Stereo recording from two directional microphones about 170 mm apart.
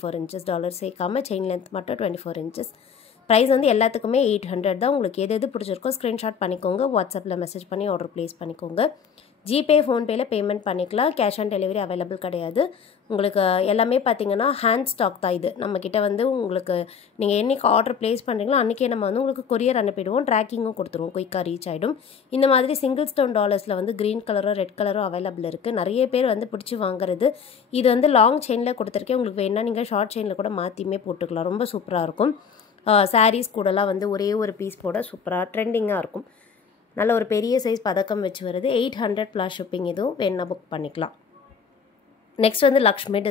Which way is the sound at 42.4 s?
35° left (ahead or behind).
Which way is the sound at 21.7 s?
35° left (ahead or behind).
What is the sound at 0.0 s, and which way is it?
Speech, 35° left (ahead or behind).